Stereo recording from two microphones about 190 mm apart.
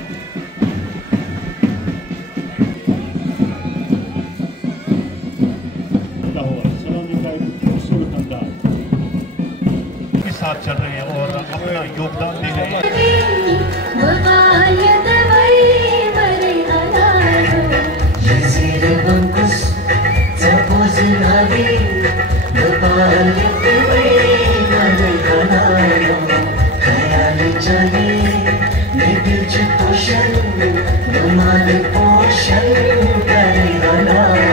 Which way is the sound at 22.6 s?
55° right (ahead or behind).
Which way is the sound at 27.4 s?
50° right (ahead or behind).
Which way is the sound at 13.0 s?
55° right (ahead or behind).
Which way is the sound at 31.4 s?
60° right (ahead or behind).